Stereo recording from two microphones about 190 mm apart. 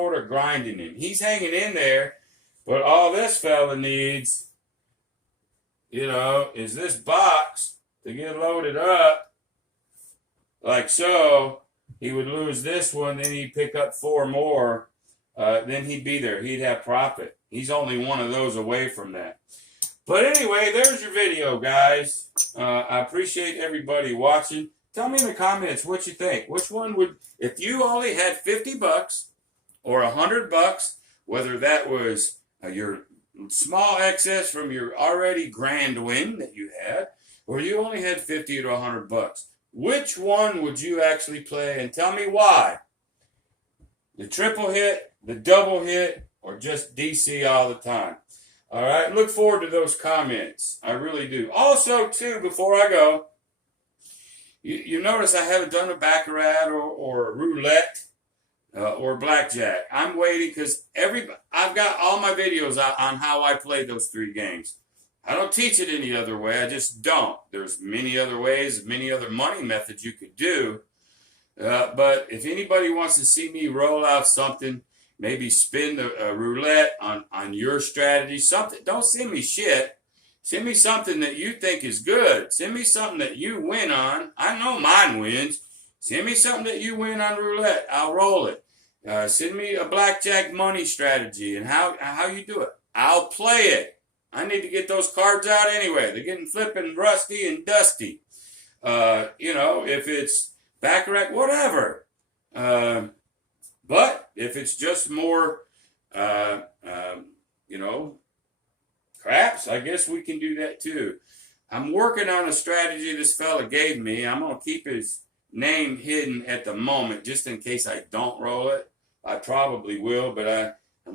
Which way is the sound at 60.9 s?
45° right (ahead or behind).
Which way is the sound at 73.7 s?
45° right (ahead or behind).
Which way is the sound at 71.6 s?
50° right (ahead or behind).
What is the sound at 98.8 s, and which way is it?
Speech, 40° right (ahead or behind).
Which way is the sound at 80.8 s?
45° right (ahead or behind).